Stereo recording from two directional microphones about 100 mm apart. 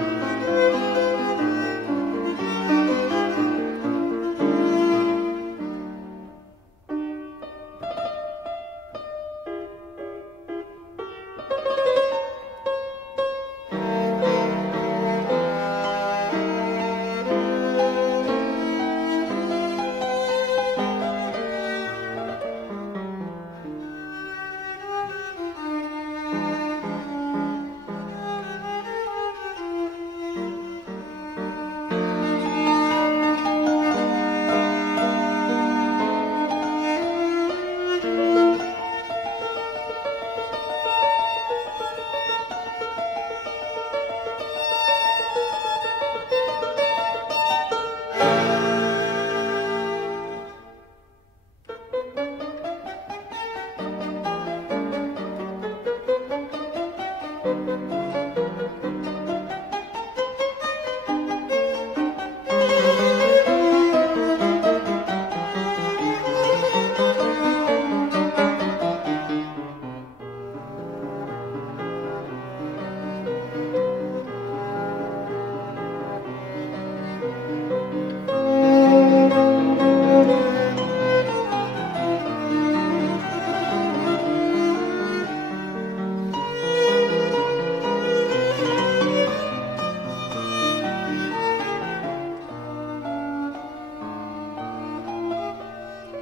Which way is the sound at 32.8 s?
40° left (ahead or behind).